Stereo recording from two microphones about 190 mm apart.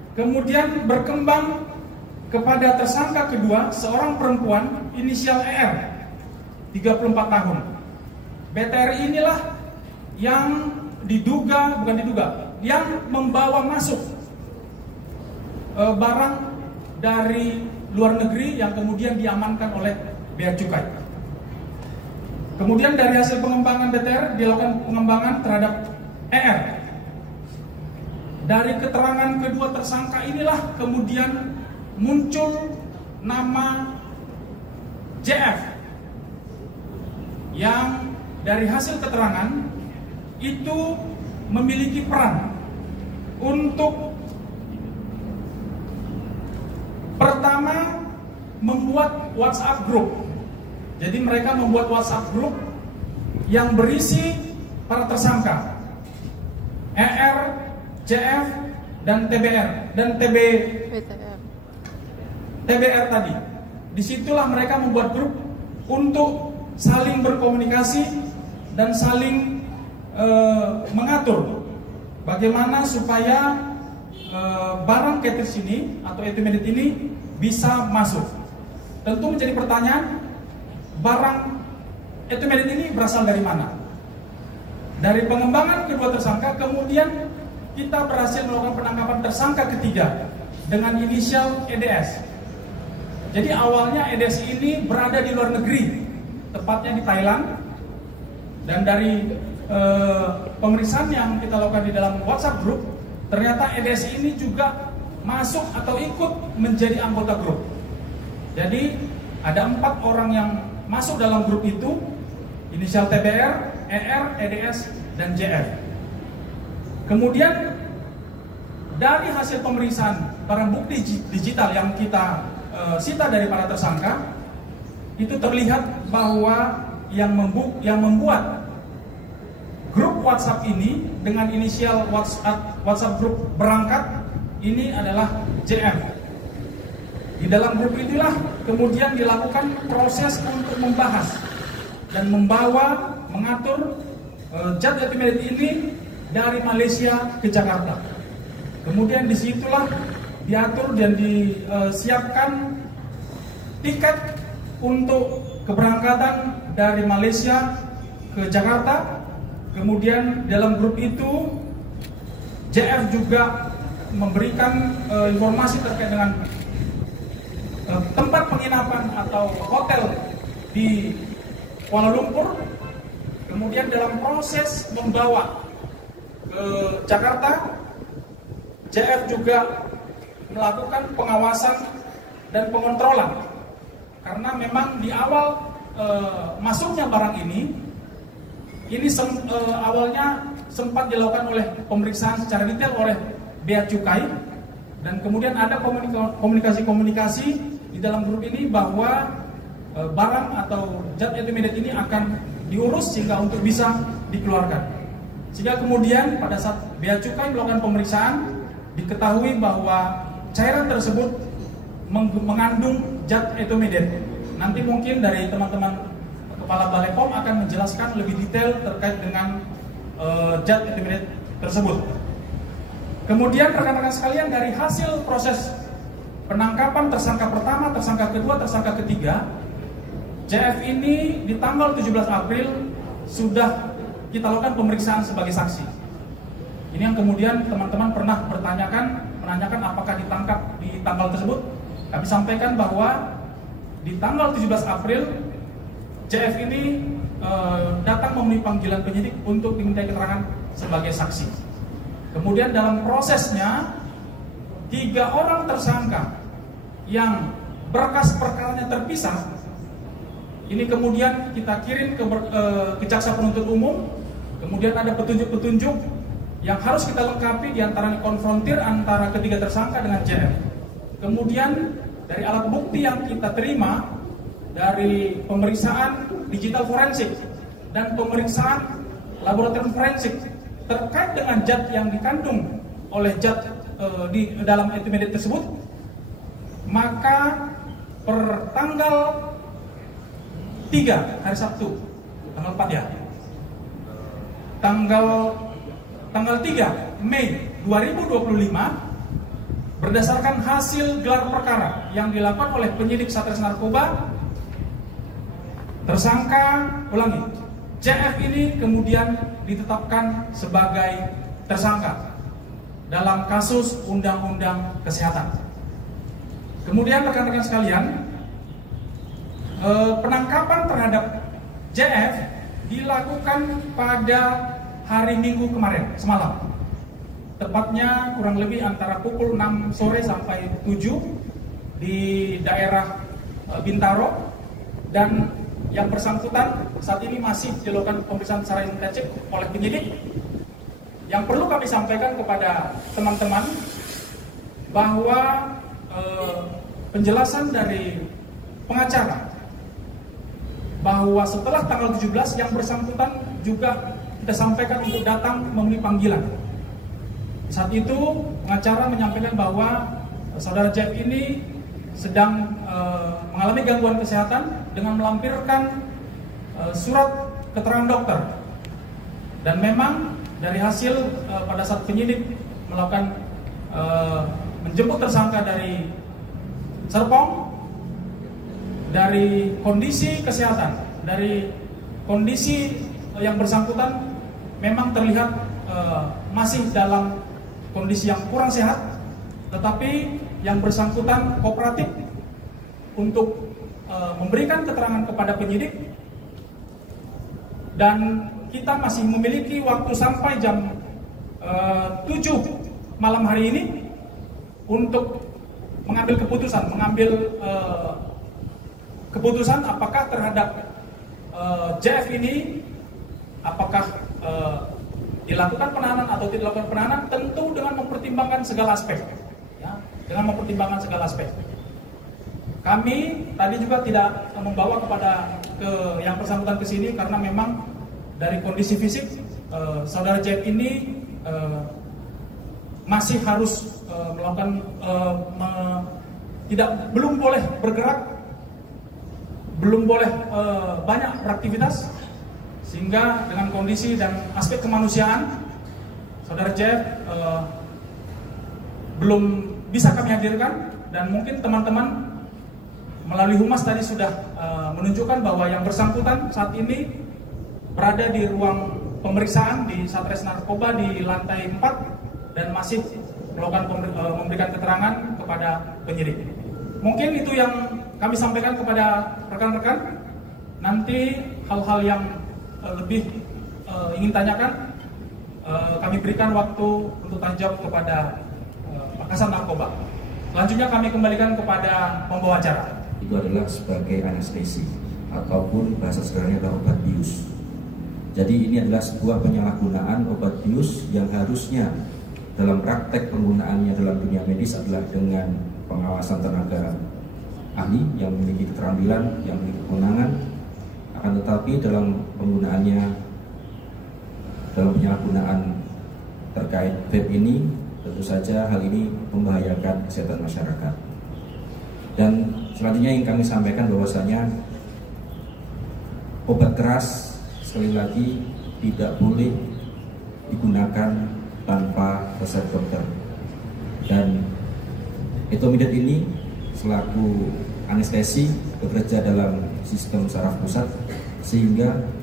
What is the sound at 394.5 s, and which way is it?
A woman's voice, 45° left (ahead or behind).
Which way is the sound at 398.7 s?
45° left (ahead or behind).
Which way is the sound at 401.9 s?
45° left (ahead or behind).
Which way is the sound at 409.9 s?
45° left (ahead or behind).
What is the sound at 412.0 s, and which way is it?
A woman's voice, 45° left (ahead or behind).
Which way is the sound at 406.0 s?
45° left (ahead or behind).